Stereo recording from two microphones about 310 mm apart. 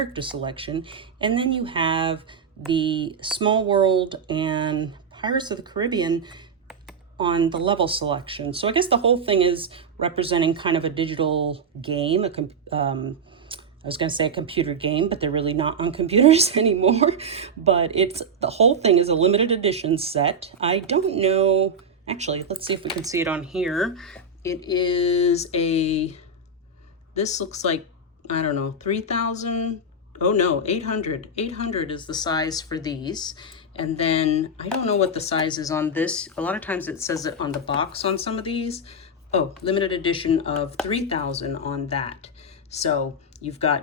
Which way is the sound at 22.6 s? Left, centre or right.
Centre.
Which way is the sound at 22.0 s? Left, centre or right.
Right.